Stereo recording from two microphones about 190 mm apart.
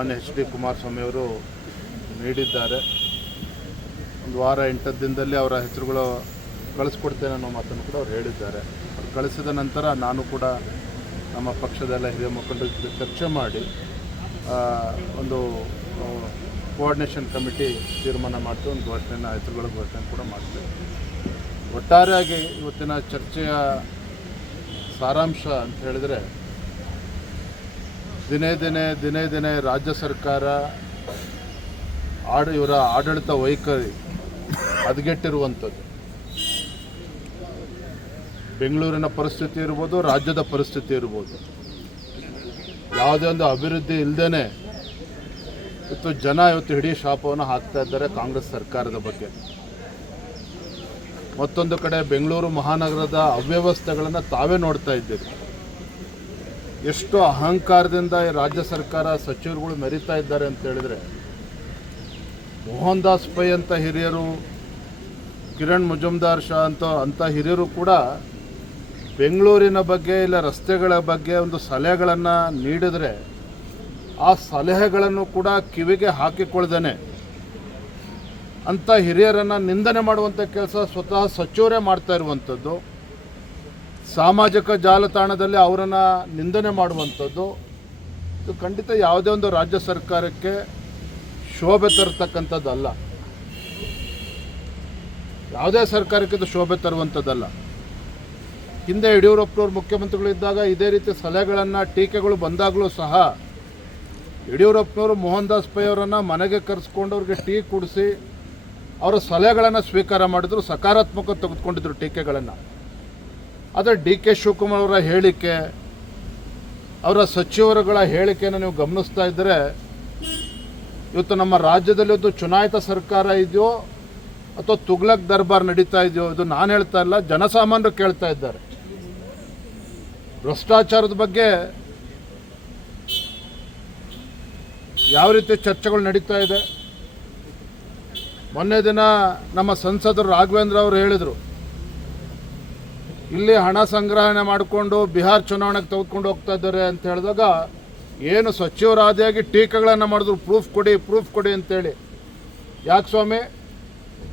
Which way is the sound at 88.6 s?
5° left (ahead or behind).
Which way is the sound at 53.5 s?
25° left (ahead or behind).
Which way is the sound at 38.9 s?
5° left (ahead or behind).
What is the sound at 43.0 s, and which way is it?
Speech, centre (ahead or behind).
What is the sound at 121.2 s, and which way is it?
A man's voice, 5° left (ahead or behind).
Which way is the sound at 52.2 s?
Centre (ahead or behind).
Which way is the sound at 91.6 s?
5° left (ahead or behind).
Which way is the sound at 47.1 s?
25° left (ahead or behind).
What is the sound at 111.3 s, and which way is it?
Speech, 30° left (ahead or behind).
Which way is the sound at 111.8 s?
5° left (ahead or behind).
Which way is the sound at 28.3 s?
30° left (ahead or behind).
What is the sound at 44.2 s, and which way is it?
A man's voice, centre (ahead or behind).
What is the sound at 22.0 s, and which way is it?
A man's voice, 30° left (ahead or behind).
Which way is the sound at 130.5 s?
5° left (ahead or behind).